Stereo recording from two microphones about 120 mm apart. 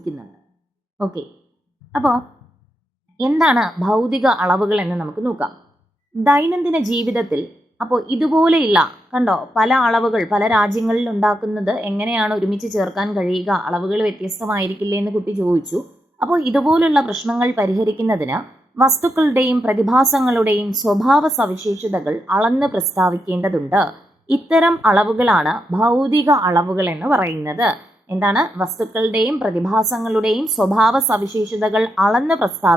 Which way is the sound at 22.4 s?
5° right (ahead or behind).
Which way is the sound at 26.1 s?
25° right (ahead or behind).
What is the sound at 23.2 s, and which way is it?
A woman's voice, 15° right (ahead or behind).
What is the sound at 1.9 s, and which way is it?
A woman's voice, 5° right (ahead or behind).